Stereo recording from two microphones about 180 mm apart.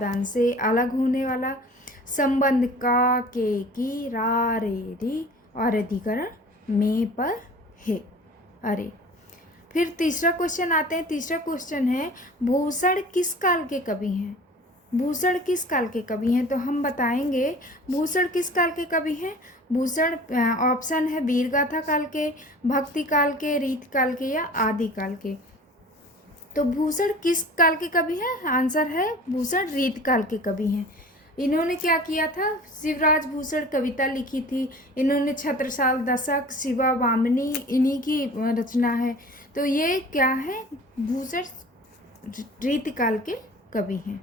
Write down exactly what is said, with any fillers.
दान से अलग होने वाला संबंध का, के, की, रा, रे, री और अधिकरण में पर है। अरे फिर तीसरा क्वेश्चन आते हैं। तीसरा क्वेश्चन है भूषण किस काल के कवि हैं? भूषण किस काल के कवि हैं? तो हम बताएंगे भूषण किस काल के कवि हैं। भूषण ऑप्शन है वीरगाथा काल के, भक्ति काल के, रीत काल के या आदि काल के। तो भूषण किस काल के कवि हैं? आंसर है भूषण रीत काल के कवि हैं। इन्होंने क्या किया था? शिवराज भूषण कविता लिखी थी। इन्होंने छत्रसाल दशक, शिवा वामनी इन्हीं की रचना है। तो ये क्या है? भूषण रीत काल के कवि हैं।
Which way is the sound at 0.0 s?
50° left (ahead or behind).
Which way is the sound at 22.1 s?
45° left (ahead or behind).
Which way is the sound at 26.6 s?
50° left (ahead or behind).